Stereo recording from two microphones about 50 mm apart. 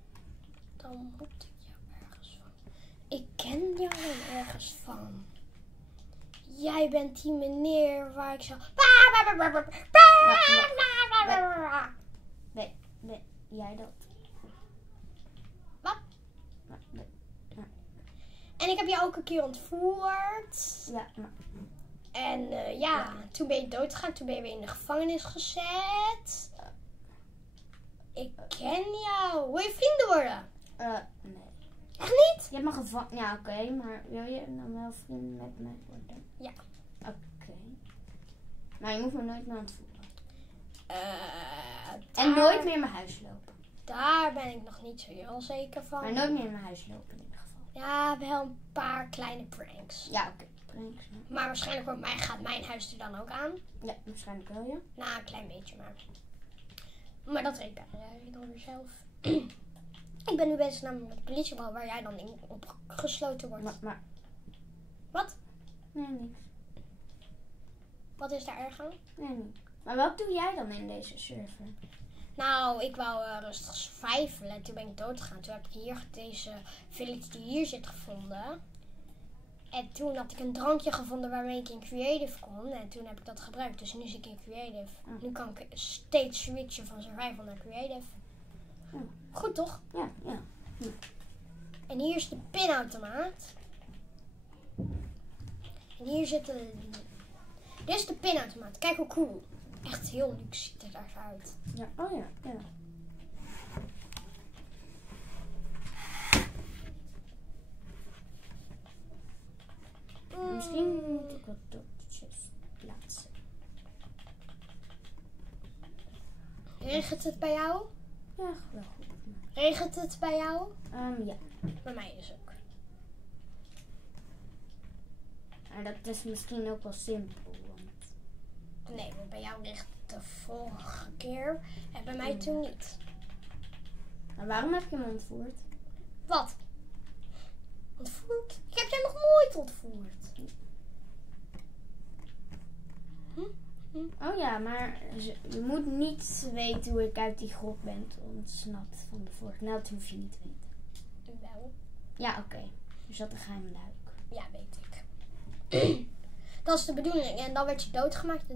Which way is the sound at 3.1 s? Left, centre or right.
Centre.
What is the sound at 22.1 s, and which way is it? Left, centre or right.
A child's voice, centre.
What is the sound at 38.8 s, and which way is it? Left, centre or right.
Speech, left.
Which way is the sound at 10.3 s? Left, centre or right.
Centre.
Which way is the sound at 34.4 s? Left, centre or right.
Left.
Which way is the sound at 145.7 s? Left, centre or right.
Left.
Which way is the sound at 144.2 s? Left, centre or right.
Left.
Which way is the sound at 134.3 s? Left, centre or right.
Left.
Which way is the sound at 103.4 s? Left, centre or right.
Left.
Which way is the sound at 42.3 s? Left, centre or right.
Left.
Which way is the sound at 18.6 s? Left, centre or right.
Centre.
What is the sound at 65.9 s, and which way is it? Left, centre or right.
A woman's voice, left.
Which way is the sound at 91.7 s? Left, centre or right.
Centre.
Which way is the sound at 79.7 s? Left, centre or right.
Centre.